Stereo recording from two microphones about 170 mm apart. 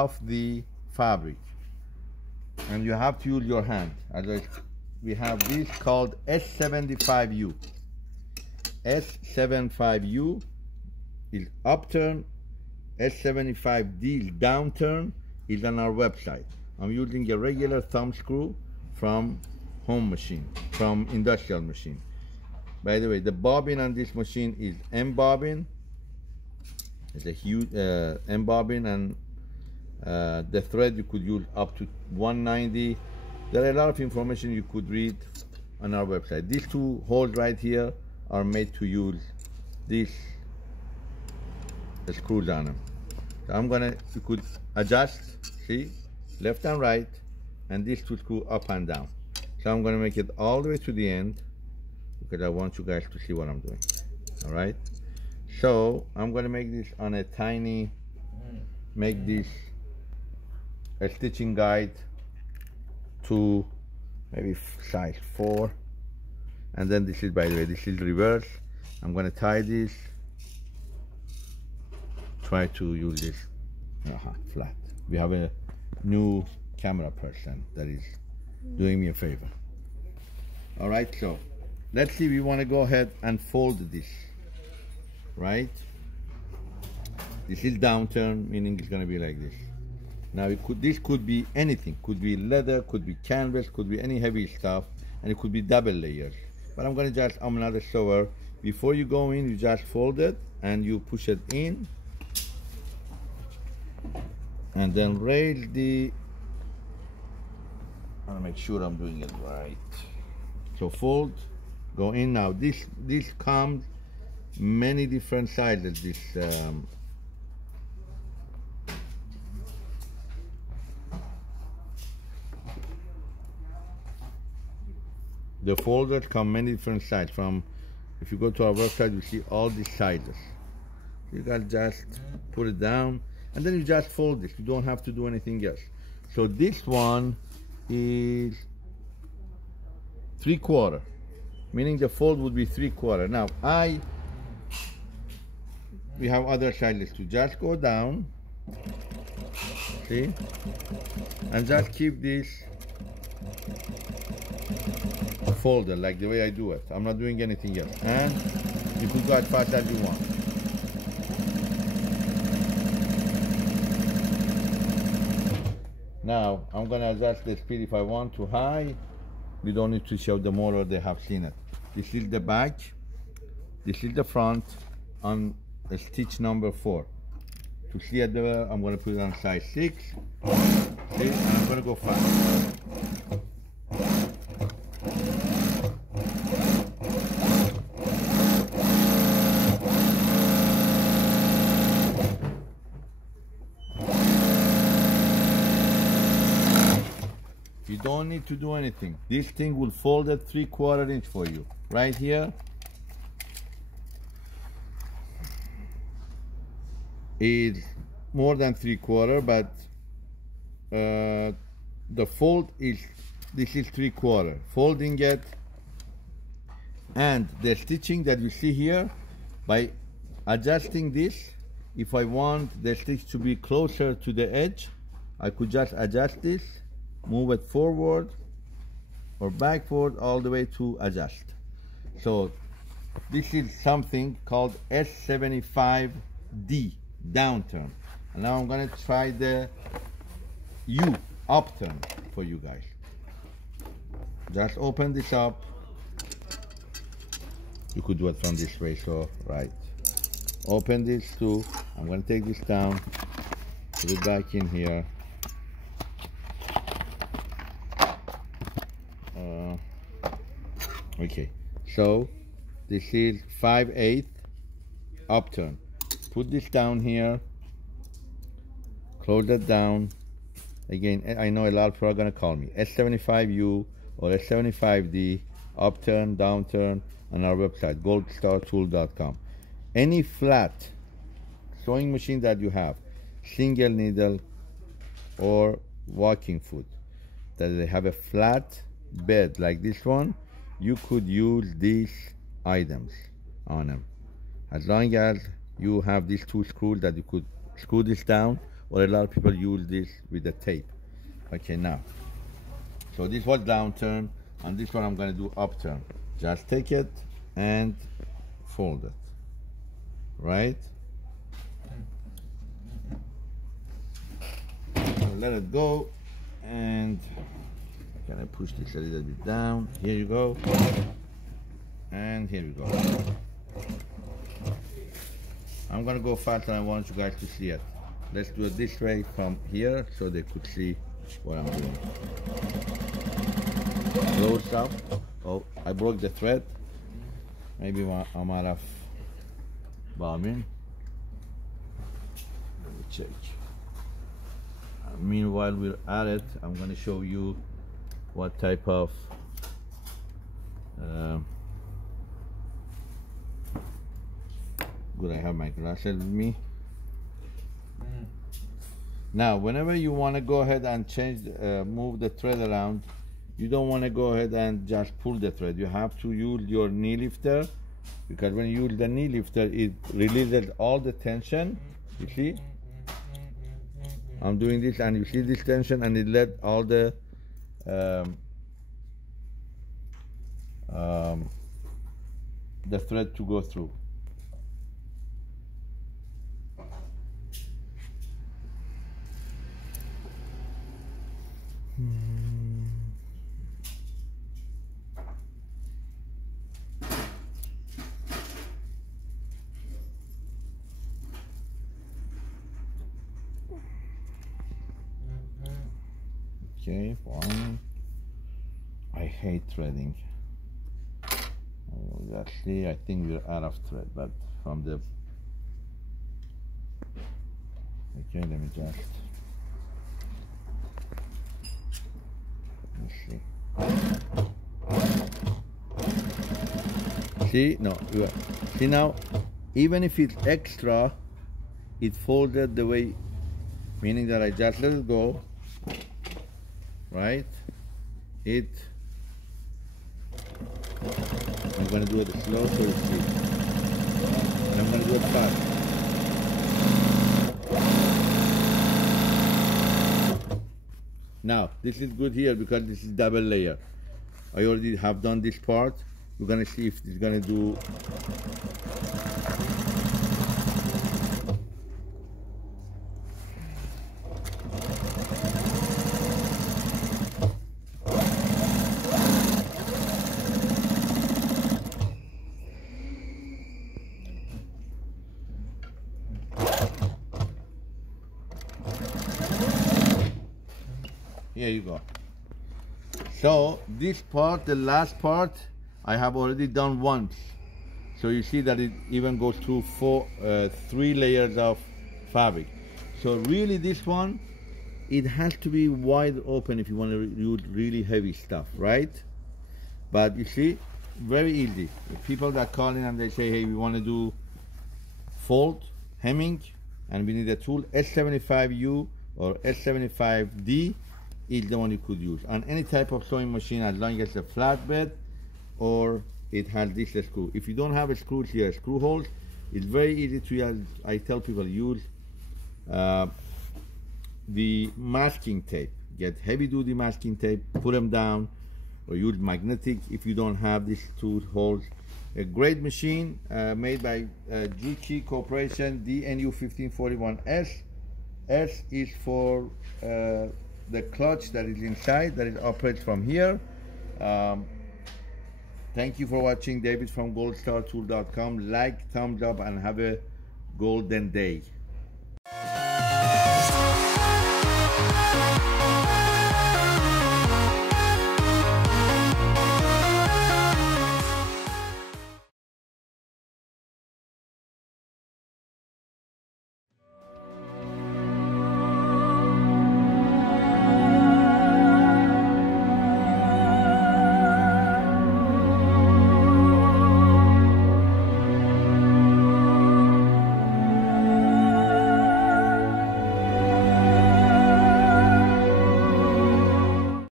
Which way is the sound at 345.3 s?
20° left (ahead or behind).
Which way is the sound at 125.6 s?
45° left (ahead or behind).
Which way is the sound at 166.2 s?
40° left (ahead or behind).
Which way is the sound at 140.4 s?
30° left (ahead or behind).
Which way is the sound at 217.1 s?
40° left (ahead or behind).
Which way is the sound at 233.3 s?
35° left (ahead or behind).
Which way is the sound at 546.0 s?
65° left (ahead or behind).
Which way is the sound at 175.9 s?
40° left (ahead or behind).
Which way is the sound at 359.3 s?
40° left (ahead or behind).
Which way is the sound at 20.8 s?
35° left (ahead or behind).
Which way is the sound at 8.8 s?
30° left (ahead or behind).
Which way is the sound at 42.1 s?
20° left (ahead or behind).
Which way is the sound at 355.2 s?
40° left (ahead or behind).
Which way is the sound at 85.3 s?
50° left (ahead or behind).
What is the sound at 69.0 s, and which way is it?
Speech, 5° right (ahead or behind).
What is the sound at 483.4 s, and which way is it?
A man's voice, 45° left (ahead or behind).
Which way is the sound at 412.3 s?
35° left (ahead or behind).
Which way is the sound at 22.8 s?
35° left (ahead or behind).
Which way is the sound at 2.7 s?
15° left (ahead or behind).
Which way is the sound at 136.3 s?
50° left (ahead or behind).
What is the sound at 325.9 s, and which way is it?
Speech, 50° left (ahead or behind).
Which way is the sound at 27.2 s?
25° left (ahead or behind).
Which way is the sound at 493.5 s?
40° left (ahead or behind).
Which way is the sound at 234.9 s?
35° left (ahead or behind).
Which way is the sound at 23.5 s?
25° left (ahead or behind).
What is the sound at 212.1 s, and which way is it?
Speech, 50° left (ahead or behind).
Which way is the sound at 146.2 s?
55° left (ahead or behind).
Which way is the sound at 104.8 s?
45° left (ahead or behind).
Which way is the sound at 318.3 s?
35° left (ahead or behind).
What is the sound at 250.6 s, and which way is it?
Speech, 50° left (ahead or behind).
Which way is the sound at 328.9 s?
65° left (ahead or behind).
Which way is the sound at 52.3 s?
25° left (ahead or behind).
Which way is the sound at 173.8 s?
35° left (ahead or behind).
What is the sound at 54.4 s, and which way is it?
Speech, 25° left (ahead or behind).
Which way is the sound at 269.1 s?
50° left (ahead or behind).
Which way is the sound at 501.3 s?
45° left (ahead or behind).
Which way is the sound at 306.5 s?
40° left (ahead or behind).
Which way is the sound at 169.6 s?
25° left (ahead or behind).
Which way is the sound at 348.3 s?
25° left (ahead or behind).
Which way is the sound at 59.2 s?
35° left (ahead or behind).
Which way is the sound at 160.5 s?
15° right (ahead or behind).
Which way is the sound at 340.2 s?
25° left (ahead or behind).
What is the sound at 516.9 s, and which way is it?
Speech, 45° left (ahead or behind).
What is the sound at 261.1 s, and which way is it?
Speech, 50° left (ahead or behind).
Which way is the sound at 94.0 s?
40° left (ahead or behind).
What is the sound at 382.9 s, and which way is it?
Speech, 35° left (ahead or behind).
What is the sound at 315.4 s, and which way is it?
Speech, 50° left (ahead or behind).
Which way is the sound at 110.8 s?
35° left (ahead or behind).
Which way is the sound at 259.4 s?
45° left (ahead or behind).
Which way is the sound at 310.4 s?
40° left (ahead or behind).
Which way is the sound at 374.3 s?
55° left (ahead or behind).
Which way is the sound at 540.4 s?
55° left (ahead or behind).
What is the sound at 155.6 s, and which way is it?
Speech, 60° left (ahead or behind).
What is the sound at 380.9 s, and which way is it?
Speech, 40° left (ahead or behind).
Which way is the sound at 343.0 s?
25° left (ahead or behind).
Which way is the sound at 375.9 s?
60° left (ahead or behind).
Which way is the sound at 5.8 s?
30° left (ahead or behind).